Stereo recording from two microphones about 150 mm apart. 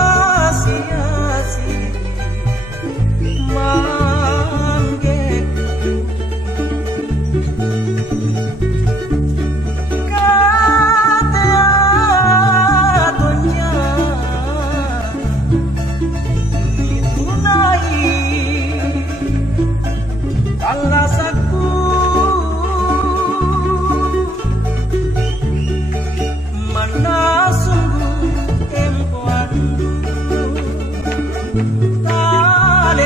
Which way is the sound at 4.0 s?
15° left (ahead or behind).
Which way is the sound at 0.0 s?
20° left (ahead or behind).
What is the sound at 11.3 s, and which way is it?
Music, 20° left (ahead or behind).